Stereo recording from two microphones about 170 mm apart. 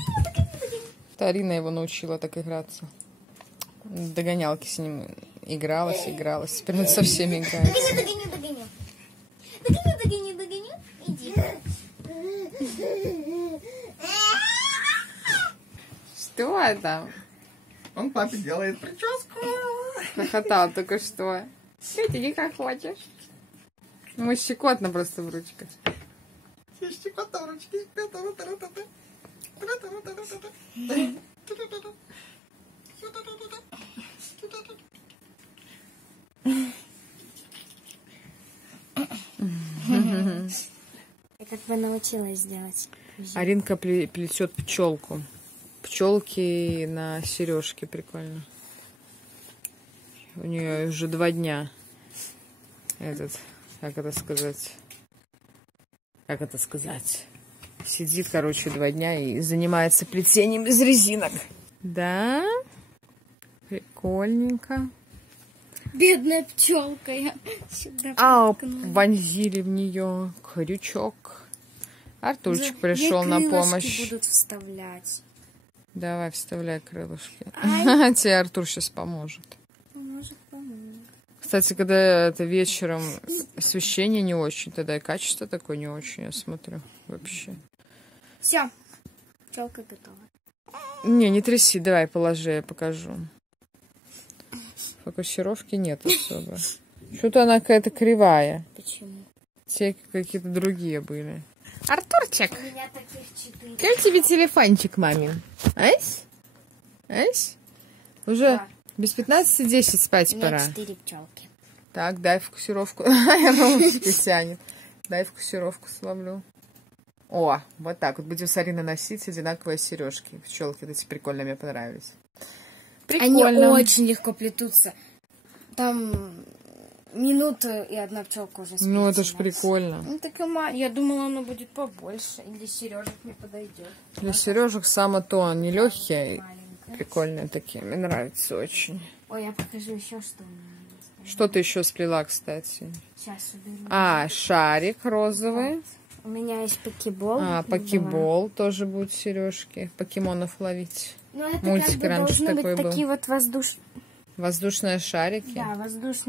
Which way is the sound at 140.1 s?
25° right (ahead or behind).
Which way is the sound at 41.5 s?
80° right.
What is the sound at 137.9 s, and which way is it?
Speech, 15° right (ahead or behind).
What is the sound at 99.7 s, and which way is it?
Speech, centre (ahead or behind).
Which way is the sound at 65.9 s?
65° right (ahead or behind).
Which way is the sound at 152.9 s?
15° right (ahead or behind).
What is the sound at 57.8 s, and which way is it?
Speech, 10° right (ahead or behind).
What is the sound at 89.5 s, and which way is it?
Speech, 20° right (ahead or behind).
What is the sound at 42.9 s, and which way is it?
Speech, centre (ahead or behind).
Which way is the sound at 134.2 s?
20° right (ahead or behind).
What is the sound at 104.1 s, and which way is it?
A woman's voice, 45° right (ahead or behind).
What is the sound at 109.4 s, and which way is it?
A woman's voice, 55° right (ahead or behind).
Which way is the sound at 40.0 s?
15° left (ahead or behind).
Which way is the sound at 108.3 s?
35° right (ahead or behind).